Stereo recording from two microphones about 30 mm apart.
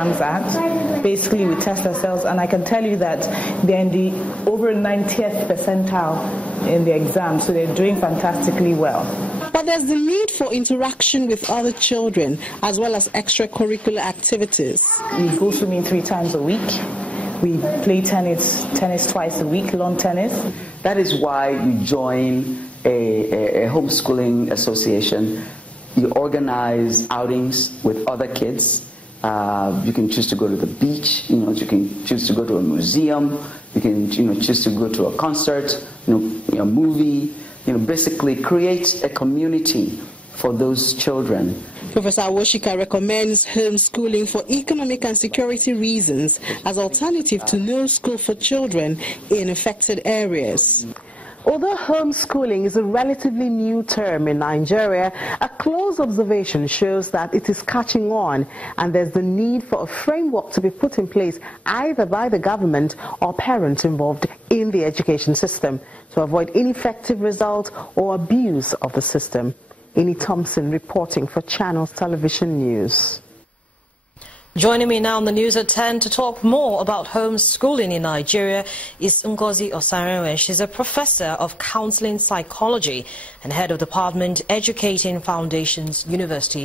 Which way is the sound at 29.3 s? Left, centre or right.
Left.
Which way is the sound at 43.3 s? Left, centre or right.
Left.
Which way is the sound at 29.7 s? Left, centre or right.
Left.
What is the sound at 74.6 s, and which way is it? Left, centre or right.
Speech, left.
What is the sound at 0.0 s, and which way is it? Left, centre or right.
A woman's voice, left.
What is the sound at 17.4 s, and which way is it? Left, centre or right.
A woman's voice, left.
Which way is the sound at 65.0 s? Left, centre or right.
Left.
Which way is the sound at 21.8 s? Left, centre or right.
Left.